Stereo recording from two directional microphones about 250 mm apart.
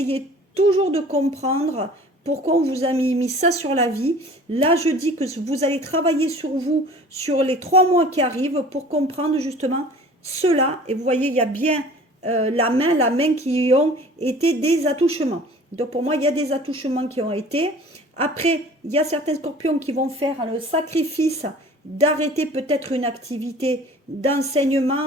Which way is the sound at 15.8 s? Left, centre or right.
Right.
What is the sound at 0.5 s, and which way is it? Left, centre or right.
A woman's voice, right.